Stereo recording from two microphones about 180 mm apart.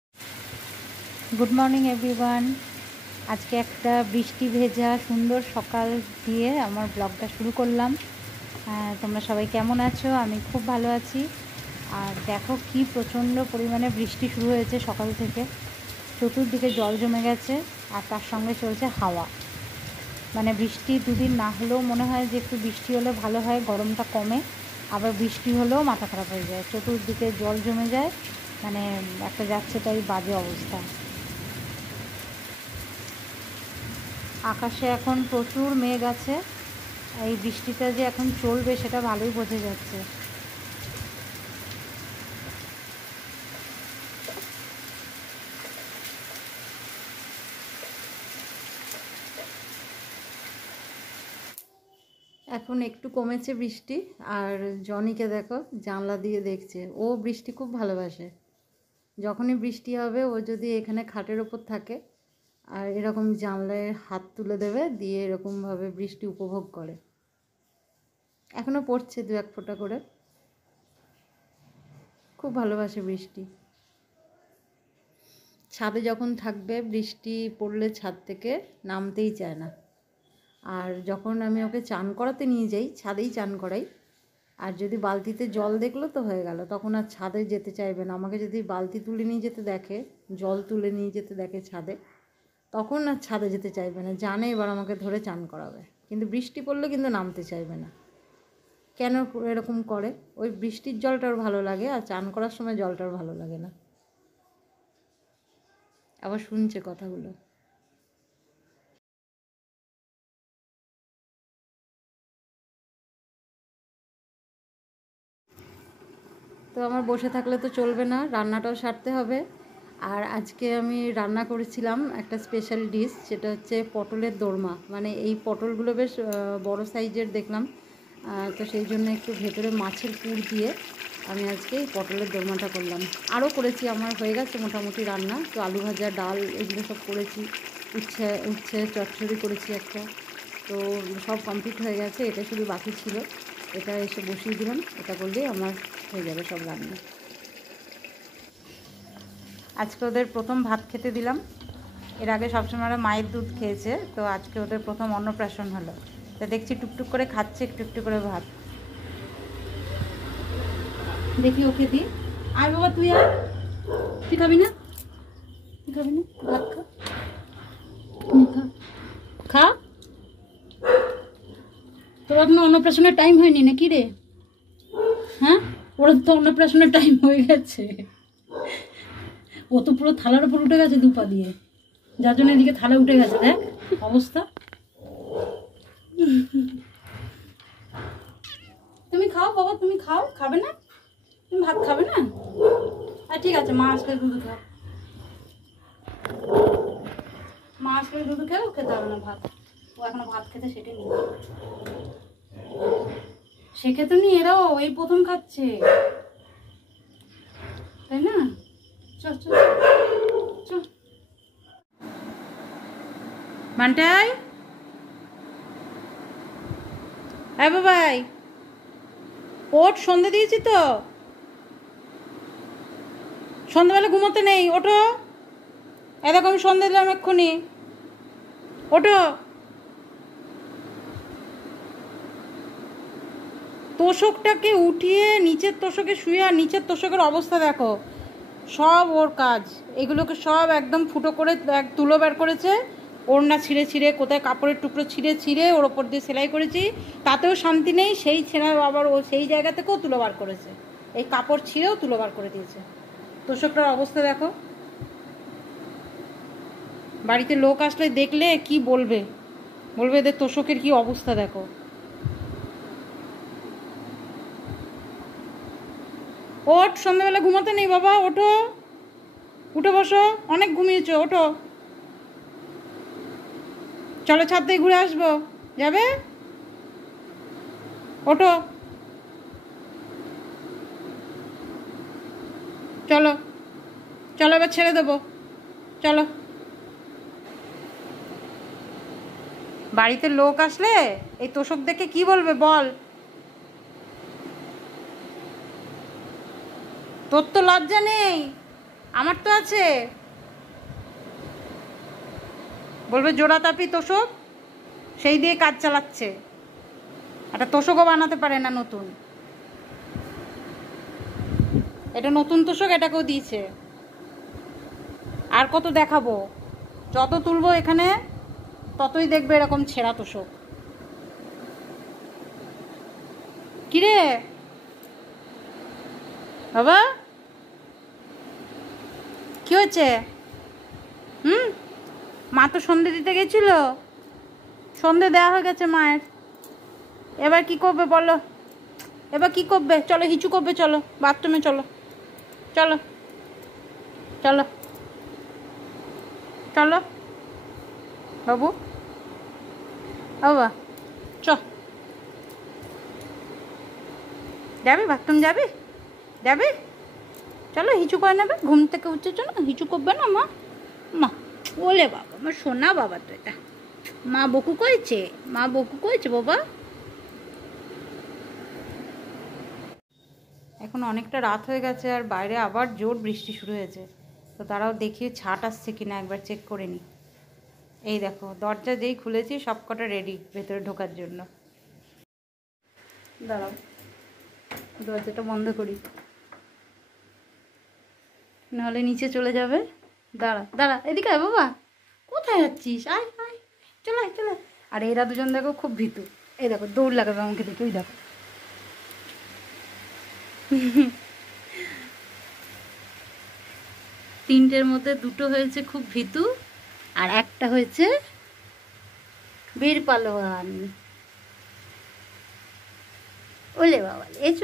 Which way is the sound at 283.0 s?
Centre (ahead or behind).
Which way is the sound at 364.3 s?
5° right (ahead or behind).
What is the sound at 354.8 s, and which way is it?
A woman's voice, centre (ahead or behind).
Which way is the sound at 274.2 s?
Centre (ahead or behind).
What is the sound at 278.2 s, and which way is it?
A woman's voice, centre (ahead or behind).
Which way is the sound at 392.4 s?
Centre (ahead or behind).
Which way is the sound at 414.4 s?
5° right (ahead or behind).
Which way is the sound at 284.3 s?
Centre (ahead or behind).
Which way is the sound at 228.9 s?
5° right (ahead or behind).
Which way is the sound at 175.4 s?
40° left (ahead or behind).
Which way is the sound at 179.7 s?
45° left (ahead or behind).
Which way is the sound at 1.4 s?
Centre (ahead or behind).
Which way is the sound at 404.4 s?
Centre (ahead or behind).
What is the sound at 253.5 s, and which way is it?
A woman's voice, 15° left (ahead or behind).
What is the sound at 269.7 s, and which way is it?
A woman's voice, centre (ahead or behind).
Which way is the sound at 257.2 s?
5° left (ahead or behind).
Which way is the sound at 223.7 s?
Centre (ahead or behind).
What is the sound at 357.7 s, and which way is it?
A woman's voice, centre (ahead or behind).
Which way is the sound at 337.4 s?
5° left (ahead or behind).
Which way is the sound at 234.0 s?
5° right (ahead or behind).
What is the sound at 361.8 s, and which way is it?
A woman's voice, 5° right (ahead or behind).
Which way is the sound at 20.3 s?
Centre (ahead or behind).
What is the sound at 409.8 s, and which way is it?
A woman's voice, 5° right (ahead or behind).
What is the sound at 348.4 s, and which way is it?
Speech, 5° right (ahead or behind).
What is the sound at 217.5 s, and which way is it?
A woman's voice, centre (ahead or behind).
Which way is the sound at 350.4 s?
Centre (ahead or behind).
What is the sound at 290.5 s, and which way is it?
A woman's voice, 20° right (ahead or behind).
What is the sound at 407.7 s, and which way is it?
Speech, centre (ahead or behind).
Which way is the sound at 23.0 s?
Centre (ahead or behind).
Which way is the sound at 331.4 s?
5° left (ahead or behind).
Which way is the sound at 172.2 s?
35° left (ahead or behind).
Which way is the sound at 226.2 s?
Centre (ahead or behind).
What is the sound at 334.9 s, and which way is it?
A woman's voice, centre (ahead or behind).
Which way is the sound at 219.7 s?
Centre (ahead or behind).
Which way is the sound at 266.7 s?
Centre (ahead or behind).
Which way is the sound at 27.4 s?
Centre (ahead or behind).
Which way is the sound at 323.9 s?
5° left (ahead or behind).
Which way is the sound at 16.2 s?
5° right (ahead or behind).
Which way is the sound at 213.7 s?
Centre (ahead or behind).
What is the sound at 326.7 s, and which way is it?
A woman's voice, 5° left (ahead or behind).